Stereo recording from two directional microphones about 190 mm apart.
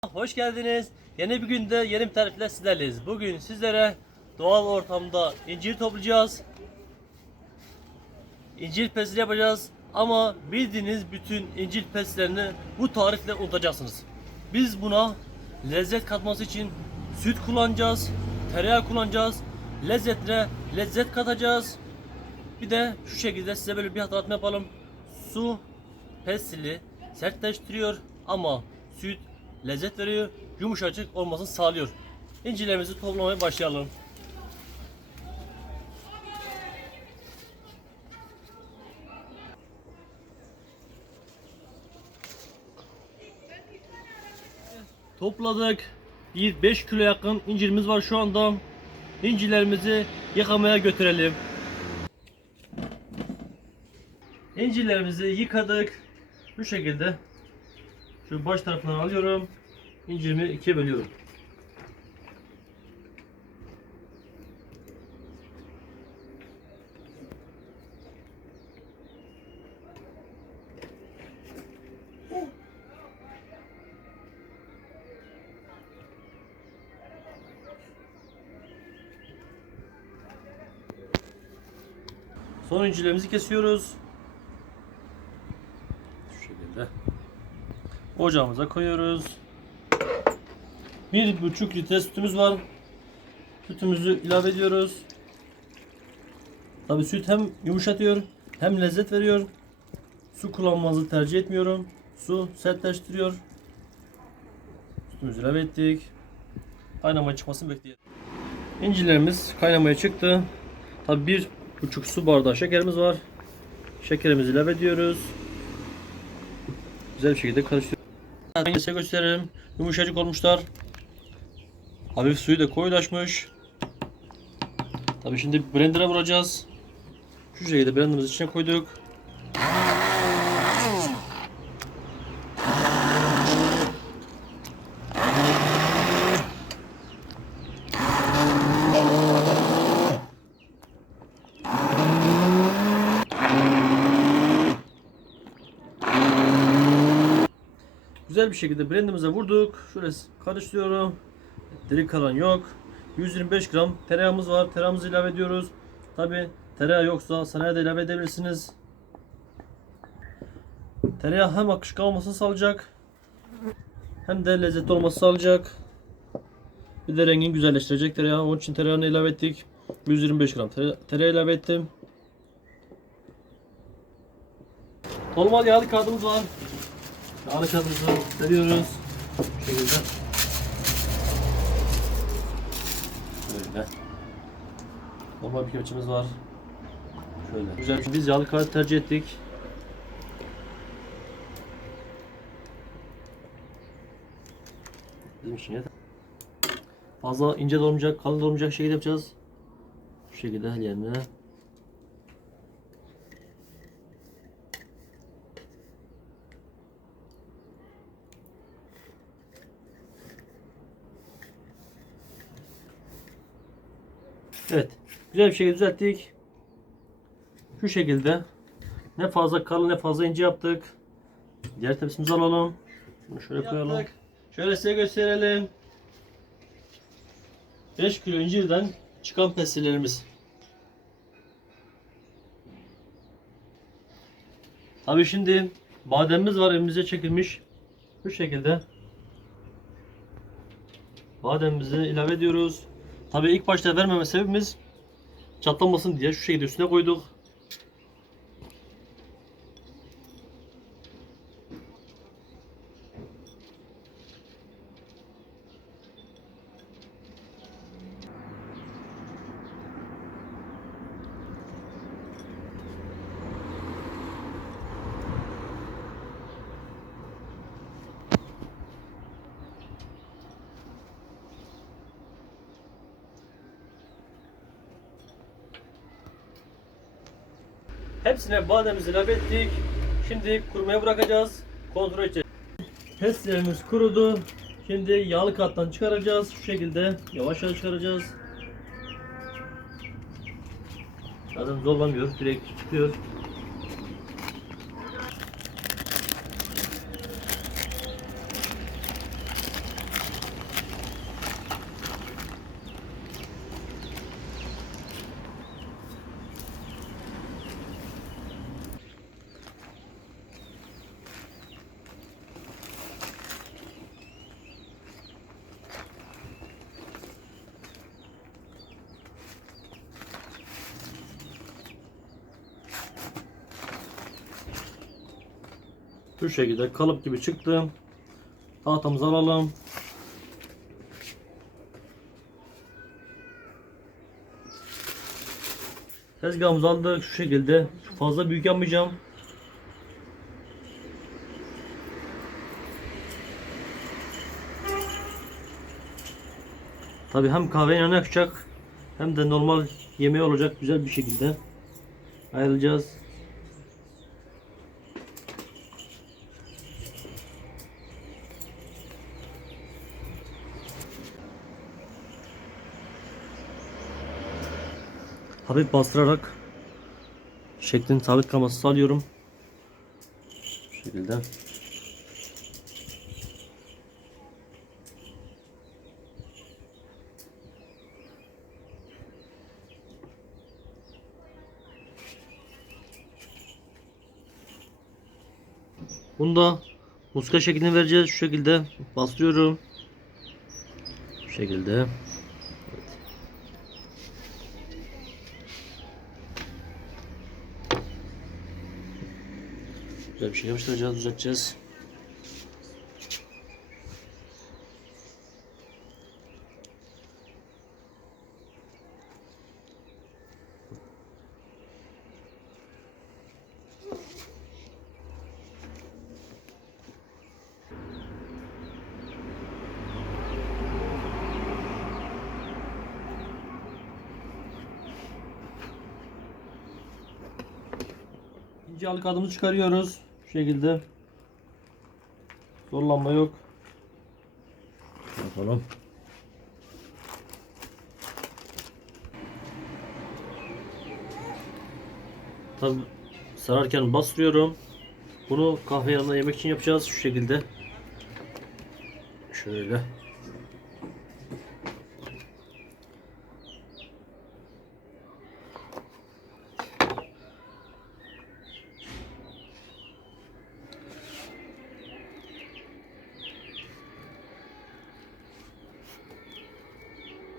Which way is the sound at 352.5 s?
5° right (ahead or behind).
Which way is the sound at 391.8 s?
15° left (ahead or behind).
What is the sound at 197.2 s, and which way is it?
Speech, 15° left (ahead or behind).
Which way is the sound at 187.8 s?
20° left (ahead or behind).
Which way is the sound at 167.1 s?
30° right (ahead or behind).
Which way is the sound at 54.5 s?
15° left (ahead or behind).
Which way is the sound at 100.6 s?
30° right (ahead or behind).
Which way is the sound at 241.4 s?
Centre (ahead or behind).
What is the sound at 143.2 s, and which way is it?
Sewing machine, centre (ahead or behind).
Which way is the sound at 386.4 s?
Centre (ahead or behind).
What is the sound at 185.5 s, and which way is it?
Speech, 25° left (ahead or behind).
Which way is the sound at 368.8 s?
5° right (ahead or behind).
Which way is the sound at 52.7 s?
35° left (ahead or behind).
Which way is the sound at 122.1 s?
Centre (ahead or behind).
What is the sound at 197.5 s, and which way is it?
Speech, centre (ahead or behind).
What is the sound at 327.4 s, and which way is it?
Speech, 15° left (ahead or behind).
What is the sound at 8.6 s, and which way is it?
A man's voice, centre (ahead or behind).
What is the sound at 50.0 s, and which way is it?
A man's voice, 30° left (ahead or behind).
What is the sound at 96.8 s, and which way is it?
Speech, 30° right (ahead or behind).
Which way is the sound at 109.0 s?
15° right (ahead or behind).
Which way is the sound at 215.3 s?
10° right (ahead or behind).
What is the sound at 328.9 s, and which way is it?
Speech, 15° left (ahead or behind).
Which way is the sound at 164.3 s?
15° right (ahead or behind).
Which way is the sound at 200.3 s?
5° right (ahead or behind).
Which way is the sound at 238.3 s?
10° right (ahead or behind).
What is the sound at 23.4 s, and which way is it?
A man's voice, centre (ahead or behind).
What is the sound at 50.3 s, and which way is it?
Speech, 10° left (ahead or behind).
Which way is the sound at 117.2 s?
5° right (ahead or behind).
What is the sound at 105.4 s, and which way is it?
Speech, 35° right (ahead or behind).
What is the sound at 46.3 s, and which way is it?
A man's voice, 10° left (ahead or behind).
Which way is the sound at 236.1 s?
5° left (ahead or behind).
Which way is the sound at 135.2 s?
5° left (ahead or behind).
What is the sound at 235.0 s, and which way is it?
A man's voice, 15° left (ahead or behind).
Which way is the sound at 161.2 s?
20° right (ahead or behind).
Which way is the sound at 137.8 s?
10° left (ahead or behind).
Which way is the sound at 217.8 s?
5° right (ahead or behind).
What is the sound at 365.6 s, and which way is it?
Speech, 15° left (ahead or behind).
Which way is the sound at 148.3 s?
15° right (ahead or behind).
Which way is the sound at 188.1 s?
Centre (ahead or behind).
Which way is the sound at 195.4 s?
5° left (ahead or behind).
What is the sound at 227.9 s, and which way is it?
Speech, 30° left (ahead or behind).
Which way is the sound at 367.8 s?
15° left (ahead or behind).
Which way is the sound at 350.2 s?
10° right (ahead or behind).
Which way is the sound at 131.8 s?
15° left (ahead or behind).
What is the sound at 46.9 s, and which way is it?
Speech, 10° left (ahead or behind).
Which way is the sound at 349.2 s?
5° left (ahead or behind).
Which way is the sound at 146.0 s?
5° left (ahead or behind).